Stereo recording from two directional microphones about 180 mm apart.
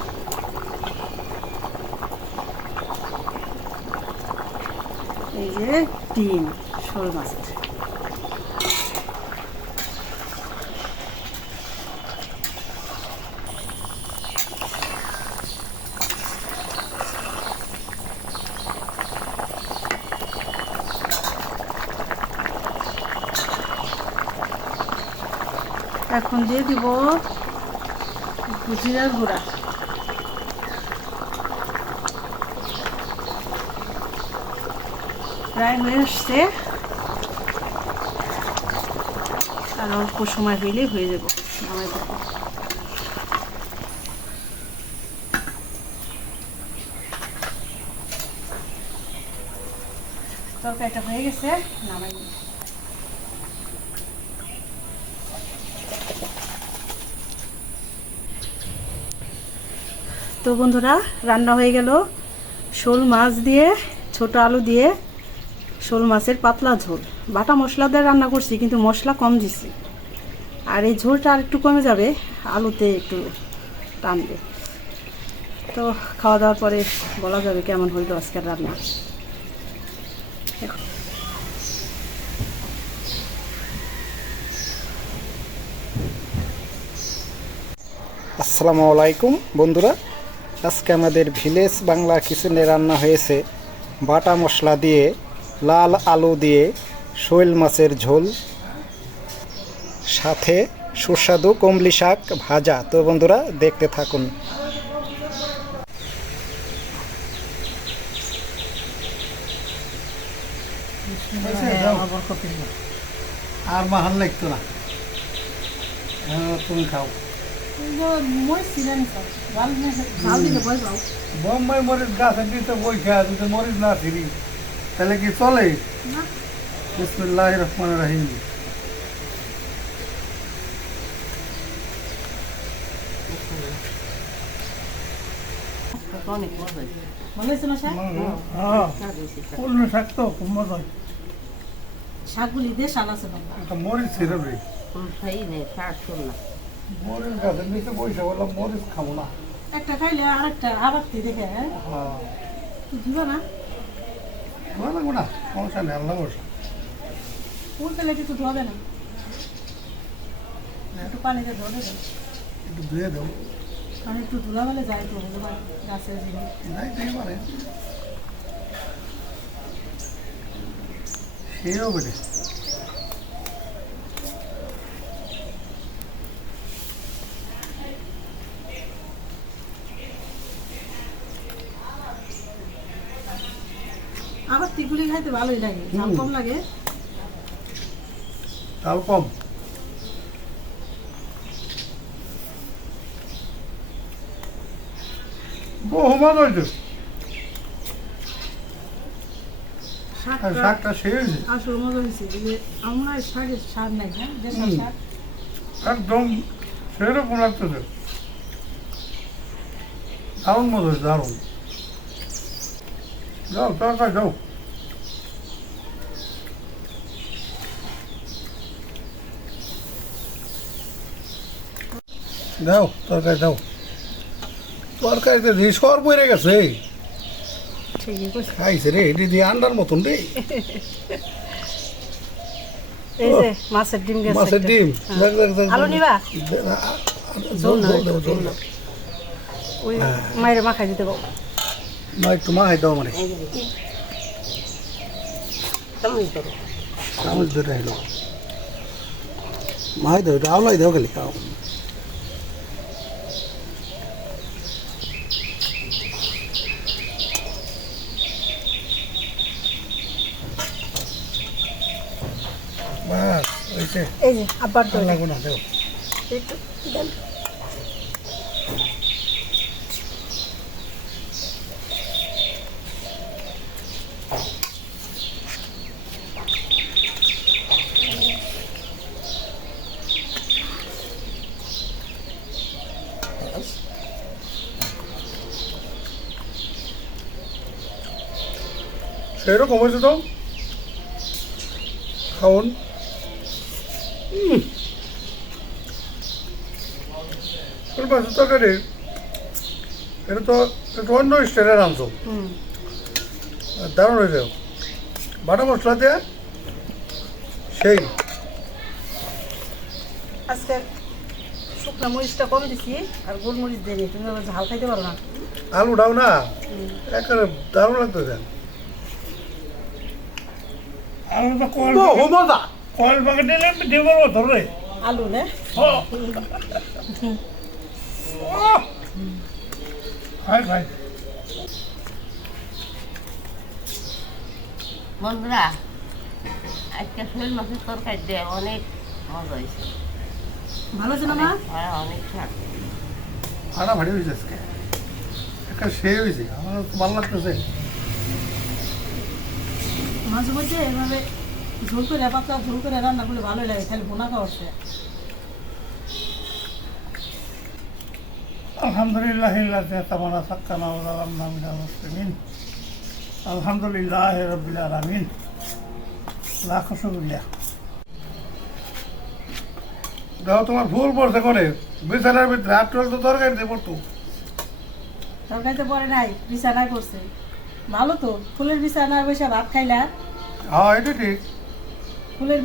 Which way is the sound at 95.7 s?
5° left (ahead or behind).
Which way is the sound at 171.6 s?
Centre (ahead or behind).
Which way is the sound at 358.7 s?
20° left (ahead or behind).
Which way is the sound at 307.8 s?
55° left (ahead or behind).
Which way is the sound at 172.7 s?
20° right (ahead or behind).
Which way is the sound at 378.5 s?
20° right (ahead or behind).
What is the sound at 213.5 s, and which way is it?
Speech, 10° right (ahead or behind).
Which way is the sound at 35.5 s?
15° left (ahead or behind).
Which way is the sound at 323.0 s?
55° left (ahead or behind).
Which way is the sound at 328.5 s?
30° left (ahead or behind).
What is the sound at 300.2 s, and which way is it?
Speech, 15° left (ahead or behind).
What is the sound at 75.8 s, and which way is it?
Speech, 20° left (ahead or behind).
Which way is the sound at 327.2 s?
35° right (ahead or behind).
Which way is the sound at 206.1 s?
5° right (ahead or behind).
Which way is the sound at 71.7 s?
15° left (ahead or behind).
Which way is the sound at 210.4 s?
10° right (ahead or behind).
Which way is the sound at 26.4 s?
25° left (ahead or behind).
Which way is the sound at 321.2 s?
55° left (ahead or behind).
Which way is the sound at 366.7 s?
20° left (ahead or behind).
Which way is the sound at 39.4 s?
10° left (ahead or behind).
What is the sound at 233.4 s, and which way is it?
Speech, 5° left (ahead or behind).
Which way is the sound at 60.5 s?
10° left (ahead or behind).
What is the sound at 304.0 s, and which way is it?
Speech, 15° left (ahead or behind).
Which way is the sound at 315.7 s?
20° left (ahead or behind).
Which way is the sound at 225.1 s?
25° left (ahead or behind).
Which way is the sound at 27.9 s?
25° left (ahead or behind).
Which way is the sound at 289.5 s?
5° left (ahead or behind).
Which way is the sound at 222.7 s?
25° left (ahead or behind).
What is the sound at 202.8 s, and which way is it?
Speech, 25° right (ahead or behind).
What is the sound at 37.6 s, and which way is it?
Boiling, 20° left (ahead or behind).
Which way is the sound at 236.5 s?
35° left (ahead or behind).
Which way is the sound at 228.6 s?
40° left (ahead or behind).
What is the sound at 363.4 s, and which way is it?
A man's voice, 15° left (ahead or behind).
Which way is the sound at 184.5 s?
20° right (ahead or behind).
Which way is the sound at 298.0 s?
15° left (ahead or behind).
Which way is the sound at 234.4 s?
35° left (ahead or behind).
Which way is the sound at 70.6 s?
15° left (ahead or behind).